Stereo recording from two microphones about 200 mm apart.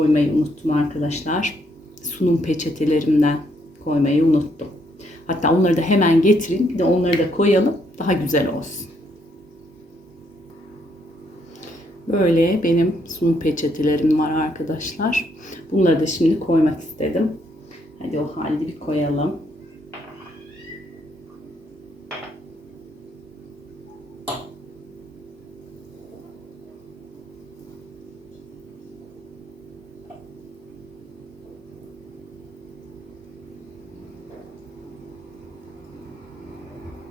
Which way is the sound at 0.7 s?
35° left (ahead or behind).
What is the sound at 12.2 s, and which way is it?
Speech, 40° left (ahead or behind).